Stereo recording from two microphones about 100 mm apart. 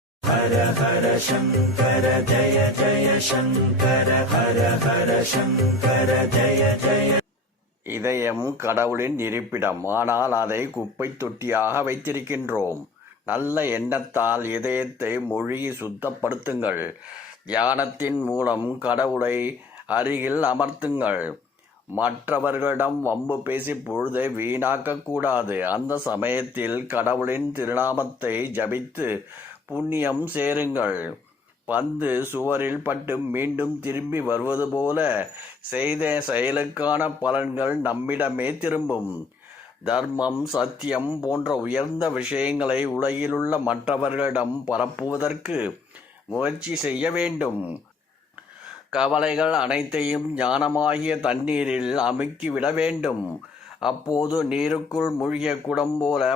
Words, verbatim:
ഹര ഹര ശങ്കര ജയ ജയ ശങ്കര ഹര ഹര ശങ്കര ജയ ജയ. இதயம் கடவுளின் இருப்பிடம், ஆனால் அதை குப்பை தொட்டியாக வைத்திருக்கின்றோம். நல்ல எண்ணத்தால் இதயத்தை மொழிகி சுத்தப்படுத்துங்கள். தியானத்தின் மூலம் கடவுளை அருகில் அமர்த்துங்கள். மற்றவர்களிடம் வம்பு பேசி பொழுதை வீணாக்கக்கூடாது. அந்த சமயத்தில் கடவுளின் திருநாமத்தை ஜபித்து புண்ணியம் சேருங்கள். பந்து சுவரில் பட்டு மீண்டும் திரும்பி வருவது போல செய்த செயலுக்கான பலன்கள் நம்மிடமே திரும்பும். தர்மம், சத்தியம் போன்ற உயர்ந்த விஷயங்களை உலகிலுள்ள மற்றவர்களிடம் பரப்புவதற்கு முயற்சி செய்ய வேண்டும். கவலைகள் அனைத்தையும் ஞானமாகிய தண்ணீரில் அமுக்கிவிட வேண்டும். அப்போது நீருக்குள் மூழ்கிய குடம் போல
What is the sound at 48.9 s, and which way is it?
Speech, 10° right (ahead or behind).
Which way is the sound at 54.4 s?
5° right (ahead or behind).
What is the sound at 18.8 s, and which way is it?
Speech, 15° right (ahead or behind).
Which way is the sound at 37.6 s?
15° right (ahead or behind).